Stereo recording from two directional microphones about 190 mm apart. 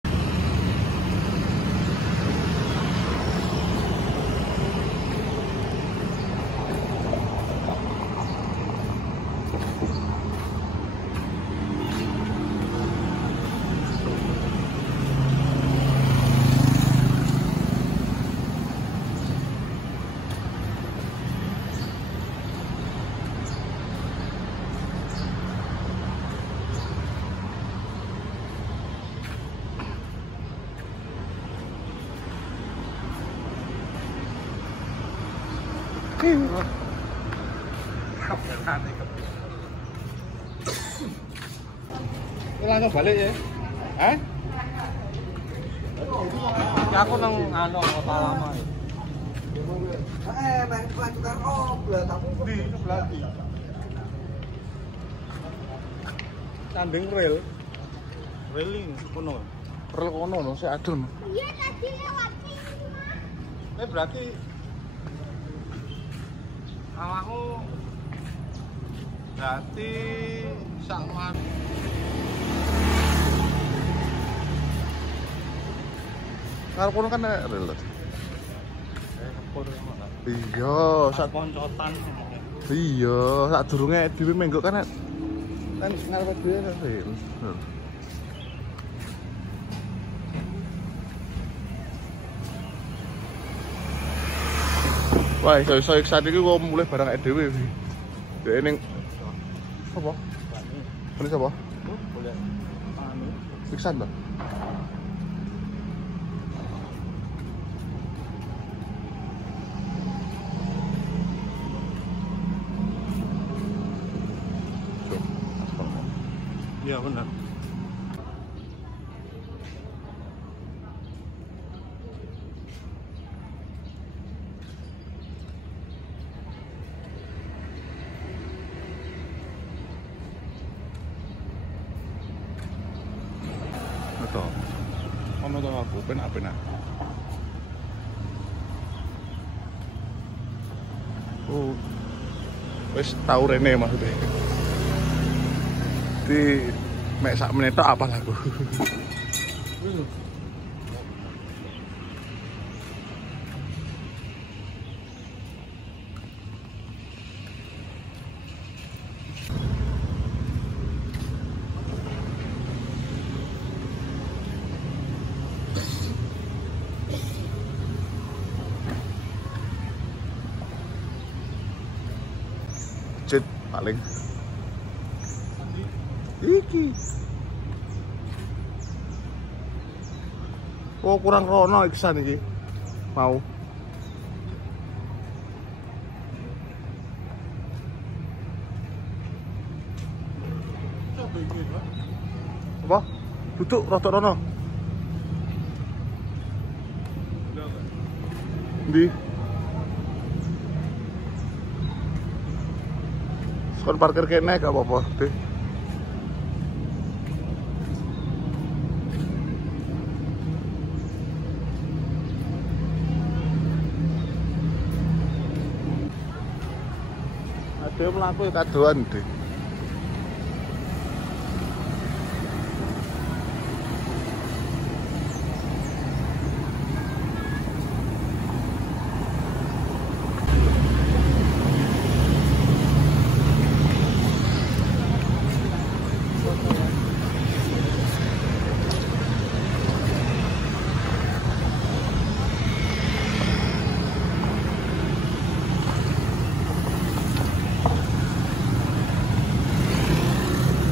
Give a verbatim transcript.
Khắp cái than này wala nang balik eh. Ha? Ako nang ano kapalama eh. Eh, main pelan tukar oblah tapi di belati. Tanding rel. Reling kono. Rel kono lho sik adun. Iya tadi lewat sini. Eh berarti awakku berarti sama kalau kono kan rel tadi. Iya, sak koncotan. Iya, sak durunge dhewe menggok kan kan ngarep dhewe rel. Wah, iso-iso saat iki kok mulai barang E D W. Dek ning apa? Ini siapa? Boleh anu. Iksan ta? Iya benar. Betul. Ono to aku penak-penak. Oh. Wis tau rene maksudnya. Di mek sak menit tok apa lagu. Cit paling iki. Oh kurang rono iksan iki. Mau. Apa? Duduk rada rono. Ndi? Sekon parkir kene gak apa-apa, deh. Dia melaku kadoan deh.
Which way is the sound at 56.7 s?
50° left (ahead or behind).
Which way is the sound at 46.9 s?
30° left (ahead or behind).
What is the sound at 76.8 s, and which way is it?
Speech, 20° left (ahead or behind).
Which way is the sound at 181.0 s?
40° left (ahead or behind).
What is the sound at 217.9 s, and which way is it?
Speech, 30° left (ahead or behind).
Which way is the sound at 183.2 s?
35° left (ahead or behind).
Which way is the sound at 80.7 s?
30° left (ahead or behind).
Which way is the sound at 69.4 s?
Centre (ahead or behind).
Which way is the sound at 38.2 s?
Centre (ahead or behind).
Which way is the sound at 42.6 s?
50° left (ahead or behind).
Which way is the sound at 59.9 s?
25° left (ahead or behind).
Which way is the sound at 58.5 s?
40° left (ahead or behind).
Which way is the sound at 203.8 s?
10° left (ahead or behind).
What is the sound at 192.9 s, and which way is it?
Speech, 15° left (ahead or behind).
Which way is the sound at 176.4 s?
30° left (ahead or behind).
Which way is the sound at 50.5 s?
15° right (ahead or behind).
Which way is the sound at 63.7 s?
25° left (ahead or behind).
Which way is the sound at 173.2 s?
20° left (ahead or behind).